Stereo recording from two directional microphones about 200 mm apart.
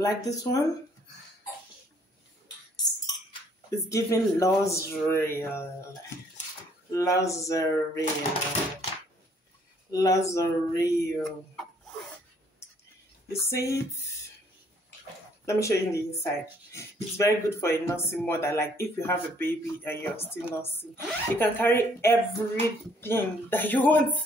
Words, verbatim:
Like this one? It's giving luxurious. Luxurious. Luxurious. You see it? Let me show you the inside. It's very good for a nursing mother. Like if you have a baby and you're still nursing, you can carry everything that you want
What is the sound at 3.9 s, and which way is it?
Speech, 15° left (ahead or behind).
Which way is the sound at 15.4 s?
15° left (ahead or behind).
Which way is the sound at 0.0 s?
15° left (ahead or behind).